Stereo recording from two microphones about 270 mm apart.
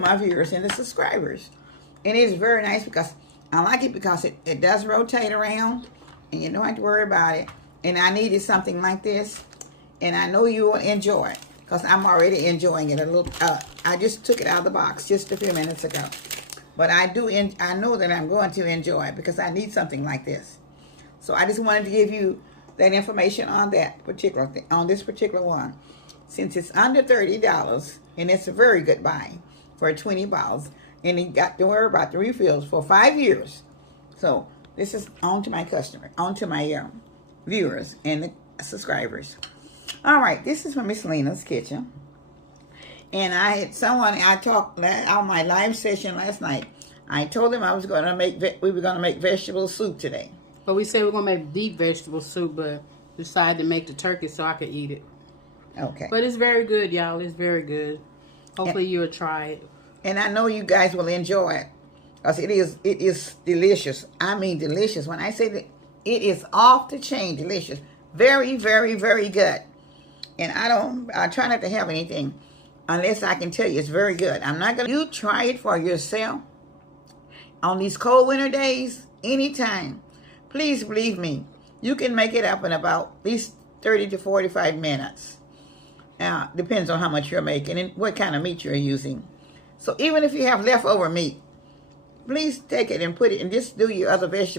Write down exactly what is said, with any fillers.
my viewers and the subscribers. And it is very nice because I like it because it, it does rotate around and you don't have to worry about it. And I needed something like this, and I know you will enjoy it because I'm already enjoying it a little. Uh, I just took it out of the box just a few minutes ago, but I do. In, I know that I'm going to enjoy it because I need something like this. So I just wanted to give you that information on that particular thing, on this particular one, since it's under thirty dollars and it's a very good buy for twenty bottles, and you got to worry about the refills for five years. So this is on to my customer, on to my um, viewers and the subscribers. All right, this is from Miss Lena's Kitchen, and I had someone I talked on my live session last night. I told them I was going to make we were going to make vegetable soup today. But we said we're going to make deep vegetable soup, but decided to make the turkey so I could eat it. Okay. But it's very good, y'all. It's very good. Hopefully and, you'll try it. And I know you guys will enjoy it because it is it is delicious. I mean delicious. When I say that, it is off the chain delicious. Very, very, very good. And I don't, I try not to have anything unless I can tell you it's very good. I'm not going to, you try it for yourself on these cold winter days, anytime. Please believe me, you can make it up in about at least thirty to forty-five minutes. Now, depends on how much you're making and what kind of meat you're using. So even if you have leftover meat, please take it and put it and just do your other vegetables.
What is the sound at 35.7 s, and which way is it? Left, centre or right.
Speech, centre.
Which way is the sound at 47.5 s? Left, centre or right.
Centre.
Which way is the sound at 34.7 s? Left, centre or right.
Left.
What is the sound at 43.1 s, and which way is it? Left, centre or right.
Speech, centre.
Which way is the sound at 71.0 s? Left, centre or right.
Centre.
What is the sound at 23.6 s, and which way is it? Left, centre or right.
Speech, left.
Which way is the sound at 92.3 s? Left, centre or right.
Centre.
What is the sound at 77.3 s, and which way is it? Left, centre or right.
A man's voice, centre.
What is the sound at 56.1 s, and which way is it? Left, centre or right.
Speech, centre.